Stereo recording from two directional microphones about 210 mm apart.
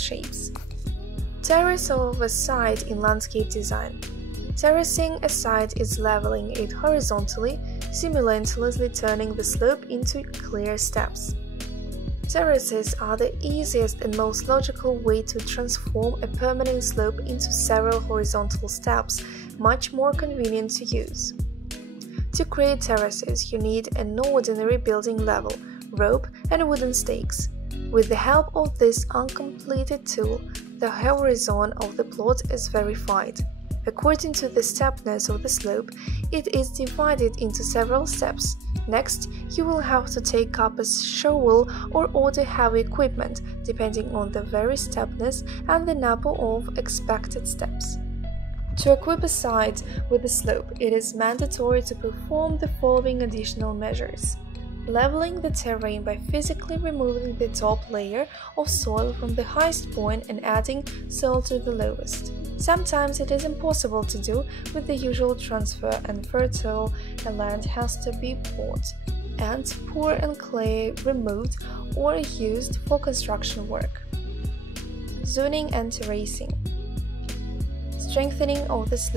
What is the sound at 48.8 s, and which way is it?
A woman's voice, 25° right (ahead or behind).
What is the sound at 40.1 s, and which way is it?
A woman's voice, 30° right (ahead or behind).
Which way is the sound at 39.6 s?
35° right (ahead or behind).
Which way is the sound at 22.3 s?
30° right (ahead or behind).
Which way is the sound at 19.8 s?
30° right (ahead or behind).